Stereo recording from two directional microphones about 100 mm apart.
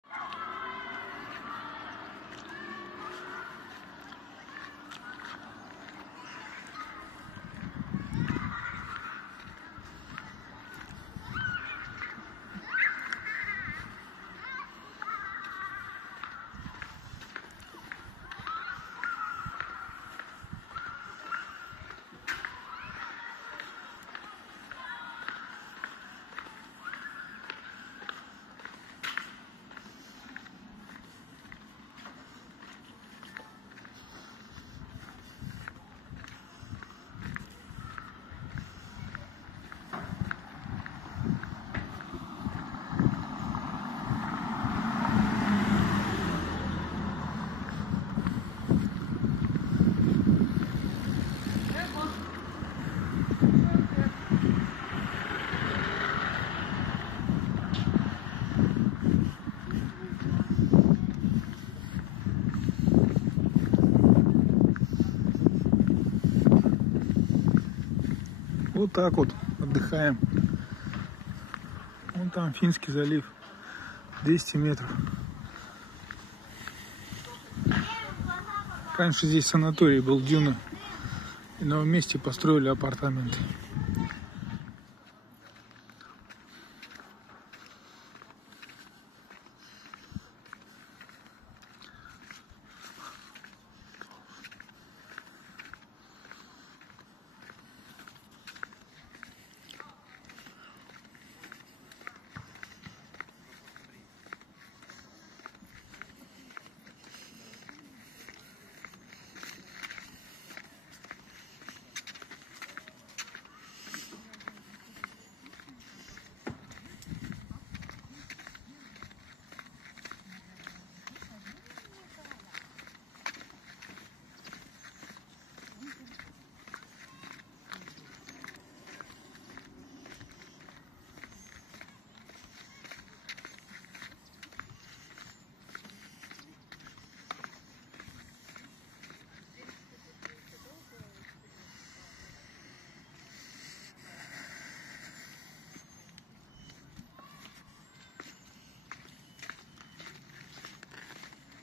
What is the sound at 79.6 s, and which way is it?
Speech, 70° right (ahead or behind).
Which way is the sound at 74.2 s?
30° right (ahead or behind).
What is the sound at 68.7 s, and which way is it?
Speech, 30° right (ahead or behind).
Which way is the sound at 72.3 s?
20° right (ahead or behind).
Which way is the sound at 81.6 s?
55° right (ahead or behind).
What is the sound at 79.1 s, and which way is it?
Speech, 45° right (ahead or behind).